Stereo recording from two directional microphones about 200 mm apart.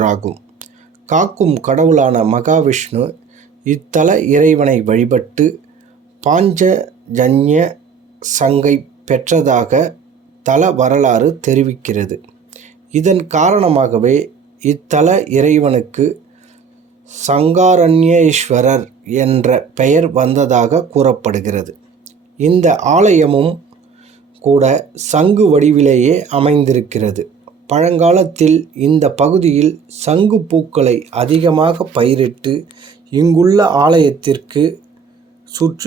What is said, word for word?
ஆகும். காக்கும் கடவுளான மகாவிஷ்ணு இத்தல இறைவனை வழிபட்டு பாஞ்சஜன்ய சங்கை பெற்றதாக தல வரலாறு தெரிவிக்கிறது. இதன் காரணமாகவே இத்தல இறைவனுக்கு சங்காரண்யேஸ்வரர் என்ற பெயர் வந்ததாக கூறப்படுகிறது. இந்த ஆலயமும் கூட சங்கு வடிவிலேயே அமைந்திருக்கிறது. பழங்காலத்தில் இந்த பகுதியில் சங்கு பூக்களை அதிகமாக பயிரிட்டு இங்குள்ள ஆலயத்திற்கு சுற்றி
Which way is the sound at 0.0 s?
35° right (ahead or behind).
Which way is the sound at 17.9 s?
35° right (ahead or behind).